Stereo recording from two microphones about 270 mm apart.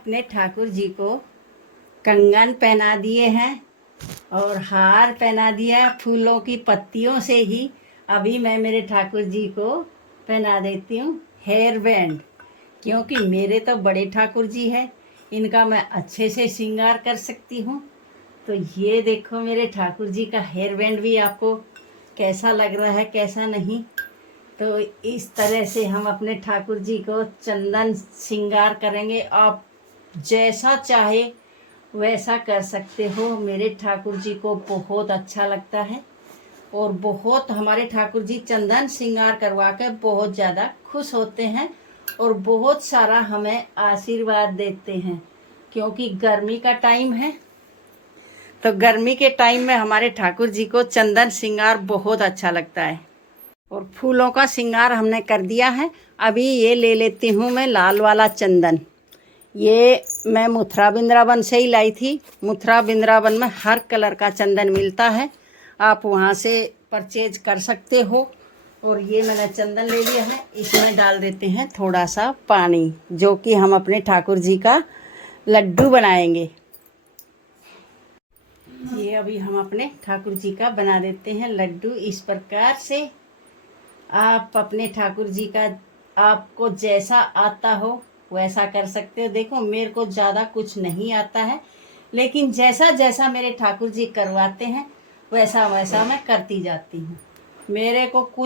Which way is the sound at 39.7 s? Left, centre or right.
Right.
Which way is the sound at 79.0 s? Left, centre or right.
Right.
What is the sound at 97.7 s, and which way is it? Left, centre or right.
Speech, right.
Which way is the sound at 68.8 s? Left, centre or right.
Right.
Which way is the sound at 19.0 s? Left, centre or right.
Right.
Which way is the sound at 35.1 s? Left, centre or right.
Right.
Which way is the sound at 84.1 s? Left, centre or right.
Right.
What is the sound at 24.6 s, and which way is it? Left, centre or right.
Speech, right.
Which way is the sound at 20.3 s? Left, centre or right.
Right.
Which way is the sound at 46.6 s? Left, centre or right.
Right.